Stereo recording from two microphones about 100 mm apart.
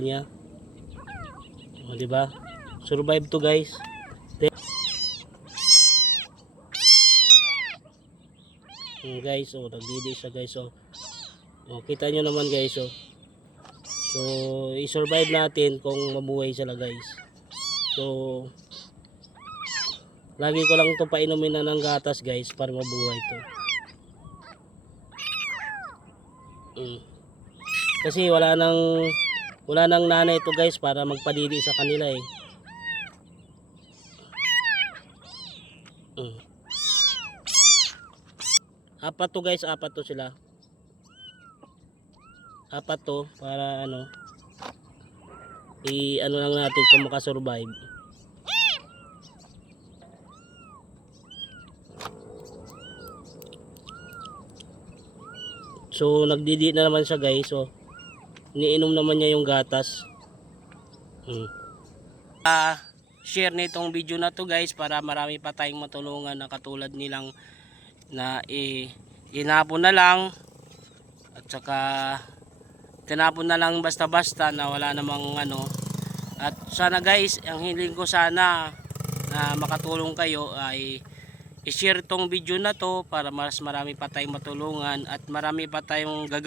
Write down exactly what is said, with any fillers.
niya. O, di ba? Survive to, guys. O, guys, oh, nagdidi siya, guys. Oh. O, kita nyo naman, guys. Oh. So, i-survive natin kung mabuhay sila, guys. So, lagi ko lang ito painumin na ng gatas, guys, para mabuhay ito. Mm. Kasi wala nang wala nang nanay ito, guys, para magpadidi sa kanila eh. Mm. Apat to, guys, apat to sila. Apat to para ano i ano lang natin kung makasurvive. So nagdidi na naman siya, guys. So iniinom naman niya yung gatas. Hmm. Uh, share nitong video na to, guys, para marami pa tayong matulungan na katulad nilang na eh, inapon na lang at saka tinapon na lang basta-basta na wala namang ano. At sana, guys, ang hiling ko sana na makatulong kayo ay i-share tong video na to para mas marami pa tayong matulungan at marami pa tayong gagawin.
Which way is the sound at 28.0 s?
55° left (ahead or behind).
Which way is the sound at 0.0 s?
60° left (ahead or behind).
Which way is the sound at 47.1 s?
55° left (ahead or behind).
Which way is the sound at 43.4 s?
50° left (ahead or behind).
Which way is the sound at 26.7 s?
60° left (ahead or behind).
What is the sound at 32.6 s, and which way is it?
Cat, 15° left (ahead or behind).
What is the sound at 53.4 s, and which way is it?
Cat, 15° right (ahead or behind).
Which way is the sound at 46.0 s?
55° left (ahead or behind).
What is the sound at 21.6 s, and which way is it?
Speech, 50° left (ahead or behind).